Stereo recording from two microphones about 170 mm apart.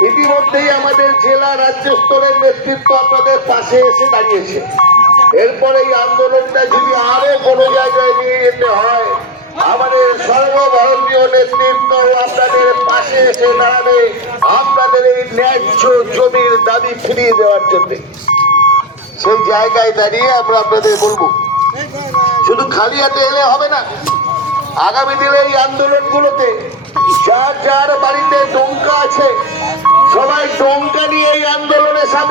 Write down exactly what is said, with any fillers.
ইতিমধ্যেই আমাদের জেলা রাজ্য স্তরের নেতৃত্ব আপনাদের পাশে এসে দাঁড়িয়েছে। এরপরে এই আন্দোলনটা যদি আরো কোনো জায়গায় নিয়ে যেতে হয়, আমাদের সর্বভারতীয় নেতৃত্ব আপনাদের পাশে এসে দাঁড়াবে আপনাদের এই ন্যায্য জমির দাবি ফিরিয়ে দেওয়ার জন্য। সেই জায়গায় দাঁড়িয়ে আমরা আপনাদের বলবো, শুধু খালি হাতে এলে হবে না। আগামী দিনে এই আন্দোলনগুলোতে যার যার বাড়িতে ডঙ্কা আছে, সবাই ডঙ্কা নিয়ে এই আন্দোলনের সামনে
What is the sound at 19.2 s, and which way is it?
Speech, 20° left (ahead or behind).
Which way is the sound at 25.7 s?
55° right (ahead or behind).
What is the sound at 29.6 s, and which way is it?
Music, 15° right (ahead or behind).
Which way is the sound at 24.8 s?
Centre (ahead or behind).